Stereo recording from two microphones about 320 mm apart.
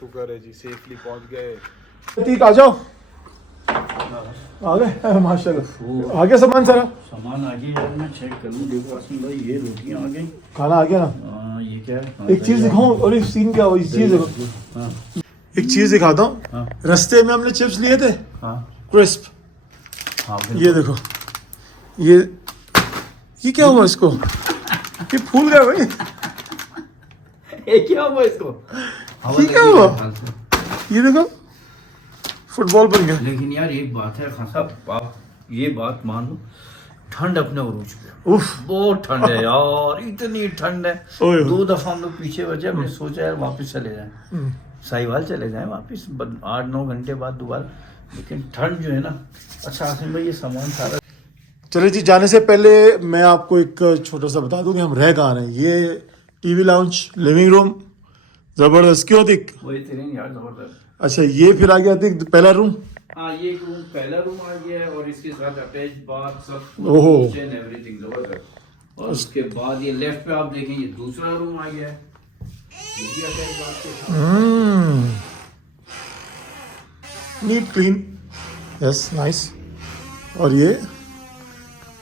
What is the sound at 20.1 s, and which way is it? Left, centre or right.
Typewriter, right.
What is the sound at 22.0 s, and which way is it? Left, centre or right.
Speech, centre.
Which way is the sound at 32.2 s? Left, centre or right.
Centre.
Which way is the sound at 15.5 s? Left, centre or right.
Centre.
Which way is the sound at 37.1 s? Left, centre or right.
Centre.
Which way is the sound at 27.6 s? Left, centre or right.
Centre.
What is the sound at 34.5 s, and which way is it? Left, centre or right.
Speech, centre.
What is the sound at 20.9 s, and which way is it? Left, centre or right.
Typing, centre.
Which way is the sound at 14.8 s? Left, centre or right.
Centre.